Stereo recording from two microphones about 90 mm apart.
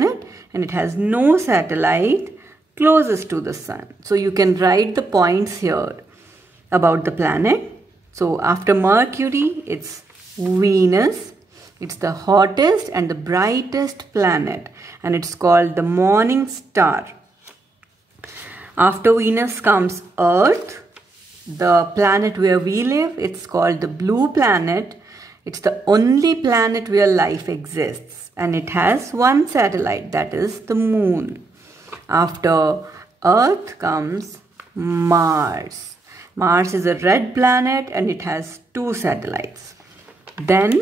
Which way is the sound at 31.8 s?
35° right (ahead or behind).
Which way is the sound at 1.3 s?
30° right (ahead or behind).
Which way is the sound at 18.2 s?
20° right (ahead or behind).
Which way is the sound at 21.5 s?
35° right (ahead or behind).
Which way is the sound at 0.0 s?
35° right (ahead or behind).